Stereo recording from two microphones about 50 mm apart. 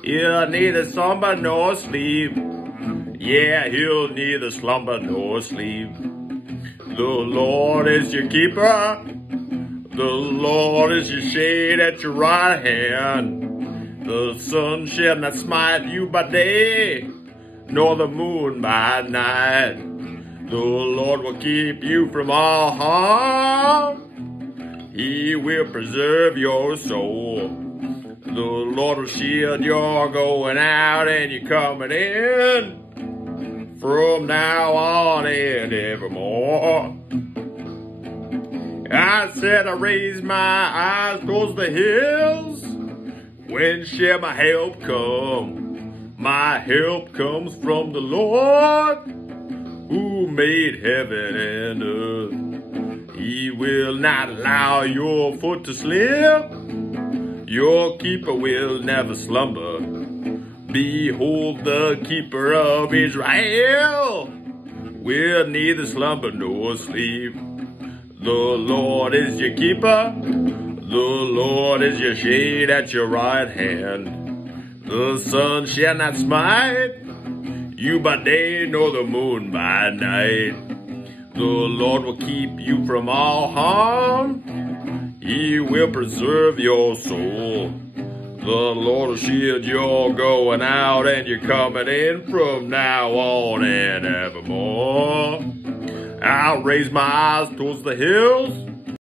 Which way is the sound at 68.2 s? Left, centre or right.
Left.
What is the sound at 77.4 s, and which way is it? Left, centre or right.
Speech, left.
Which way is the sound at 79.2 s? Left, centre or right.
Left.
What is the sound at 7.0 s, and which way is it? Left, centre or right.
Speech, left.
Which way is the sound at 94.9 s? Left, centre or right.
Left.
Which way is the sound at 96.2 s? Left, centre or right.
Left.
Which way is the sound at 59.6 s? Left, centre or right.
Left.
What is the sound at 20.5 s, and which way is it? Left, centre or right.
Speech, left.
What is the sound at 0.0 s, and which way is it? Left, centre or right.
Speech, left.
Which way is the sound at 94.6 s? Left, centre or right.
Left.